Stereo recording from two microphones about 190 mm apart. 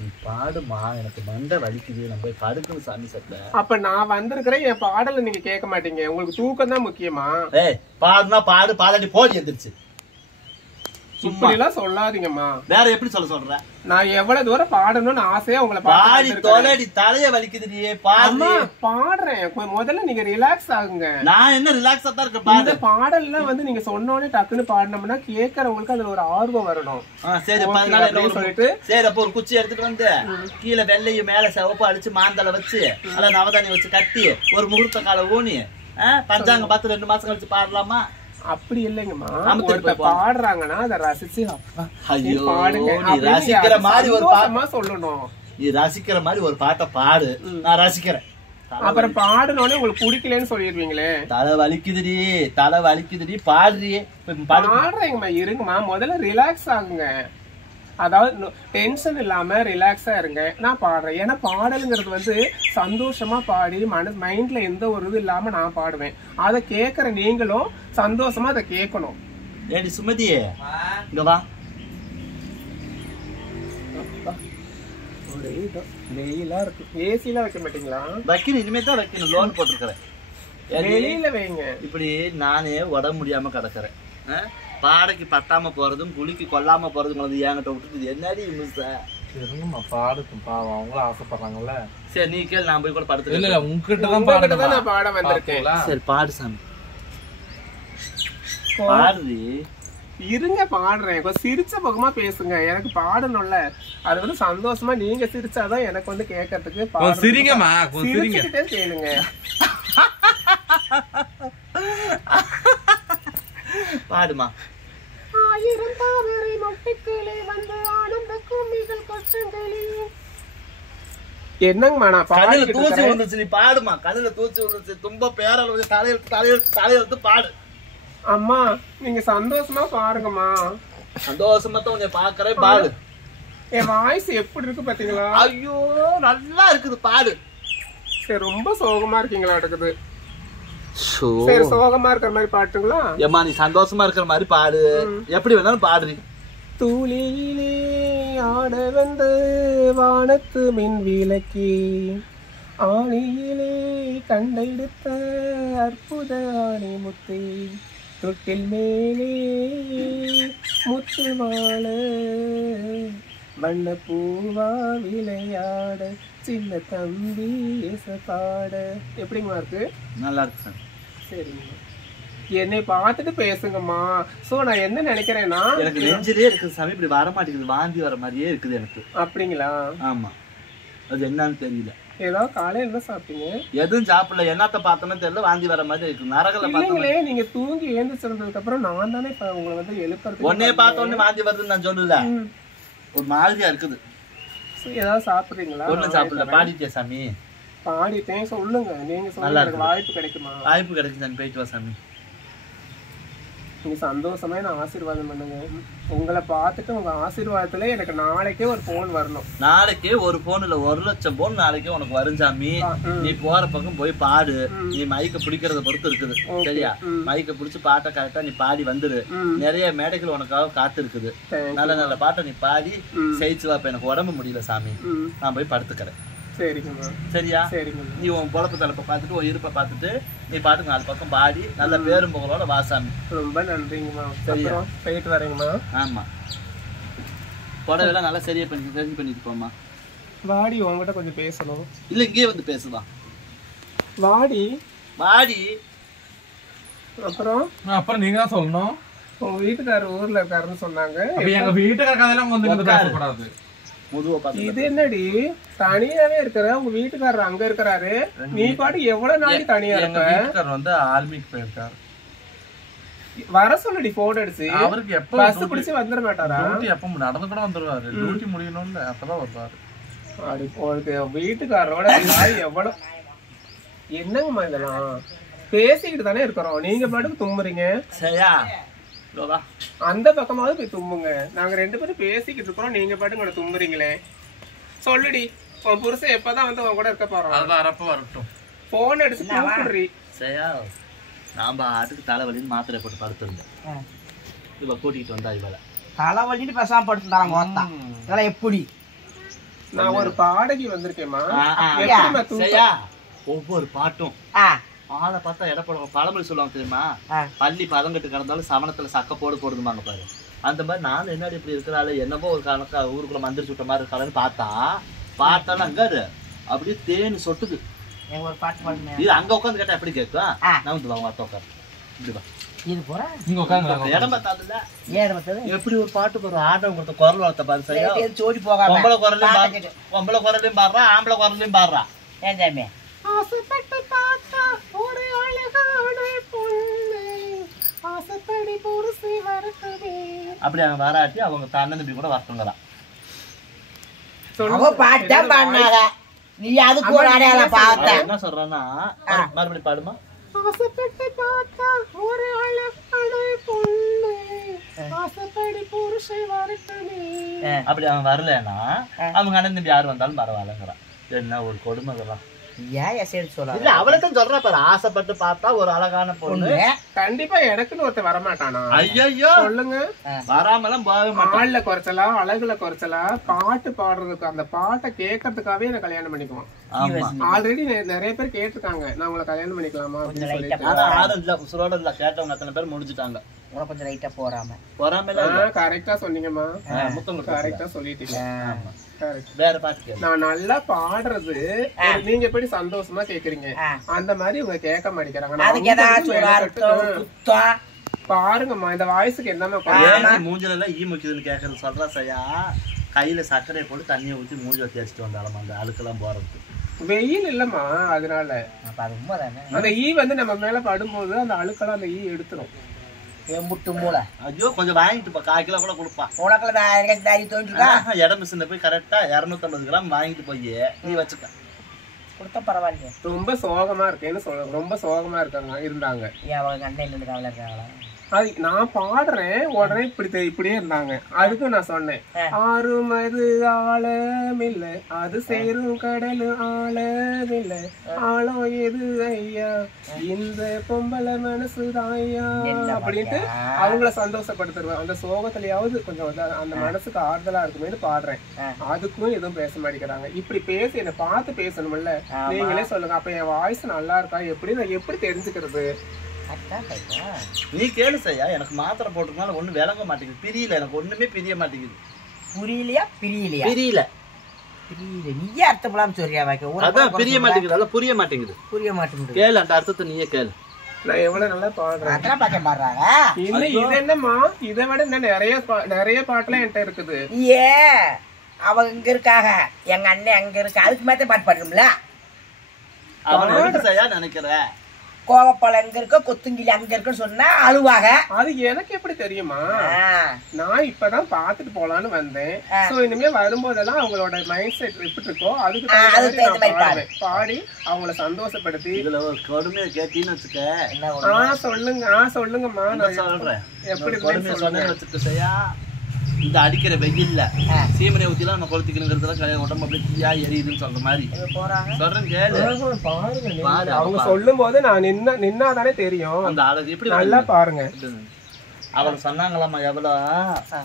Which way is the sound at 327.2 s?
40° right (ahead or behind).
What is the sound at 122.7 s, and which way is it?
A woman's voice, 15° right (ahead or behind).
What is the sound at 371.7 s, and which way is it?
Speech, 10° right (ahead or behind).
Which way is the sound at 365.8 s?
30° right (ahead or behind).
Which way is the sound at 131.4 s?
30° right (ahead or behind).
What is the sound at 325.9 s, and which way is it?
Speech, 25° right (ahead or behind).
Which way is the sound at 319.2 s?
35° right (ahead or behind).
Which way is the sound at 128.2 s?
15° right (ahead or behind).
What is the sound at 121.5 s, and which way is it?
Speech, 25° right (ahead or behind).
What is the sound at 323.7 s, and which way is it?
Speech, 30° right (ahead or behind).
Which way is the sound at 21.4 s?
35° right (ahead or behind).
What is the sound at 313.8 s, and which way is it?
Speech, 30° right (ahead or behind).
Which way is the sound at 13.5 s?
20° right (ahead or behind).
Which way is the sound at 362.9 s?
10° right (ahead or behind).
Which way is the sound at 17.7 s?
15° right (ahead or behind).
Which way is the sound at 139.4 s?
45° left (ahead or behind).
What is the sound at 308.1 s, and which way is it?
Speech, 40° right (ahead or behind).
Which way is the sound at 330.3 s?
45° right (ahead or behind).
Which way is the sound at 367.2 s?
10° right (ahead or behind).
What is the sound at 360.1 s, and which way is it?
Speech, 30° right (ahead or behind).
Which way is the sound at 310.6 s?
25° right (ahead or behind).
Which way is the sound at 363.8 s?
25° right (ahead or behind).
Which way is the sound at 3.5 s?
10° left (ahead or behind).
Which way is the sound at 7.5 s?
15° right (ahead or behind).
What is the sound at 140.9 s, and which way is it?
Speech, 20° right (ahead or behind).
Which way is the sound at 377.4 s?
25° left (ahead or behind).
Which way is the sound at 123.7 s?
40° right (ahead or behind).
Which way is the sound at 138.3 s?
15° left (ahead or behind).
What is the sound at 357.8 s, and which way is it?
Speech, 45° right (ahead or behind).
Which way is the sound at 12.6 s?
40° right (ahead or behind).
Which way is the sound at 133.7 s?
15° right (ahead or behind).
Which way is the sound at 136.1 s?
35° right (ahead or behind).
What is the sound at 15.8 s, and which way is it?
Speech, 40° right (ahead or behind).